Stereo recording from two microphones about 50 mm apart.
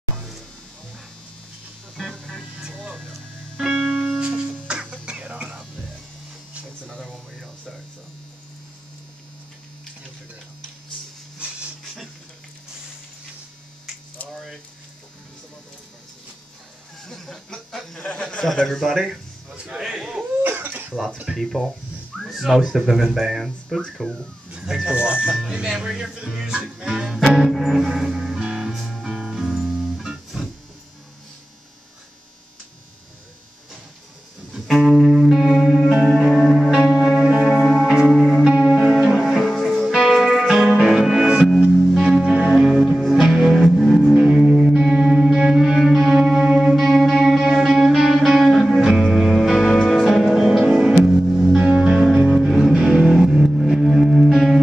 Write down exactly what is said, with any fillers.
Get on up there. It's another one where you don't start, so you'll figure it out. Sorry. What's up, everybody? Hey. Lots of people. Most of them in bands, but it's cool. Thanks for watching. Hey man, we're here for the music, man.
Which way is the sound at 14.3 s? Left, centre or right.
Centre.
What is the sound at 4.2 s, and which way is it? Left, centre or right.
Music, centre.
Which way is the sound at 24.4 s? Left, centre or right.
Centre.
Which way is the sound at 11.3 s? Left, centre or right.
Right.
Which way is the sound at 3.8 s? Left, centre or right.
Centre.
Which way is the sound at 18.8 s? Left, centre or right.
Centre.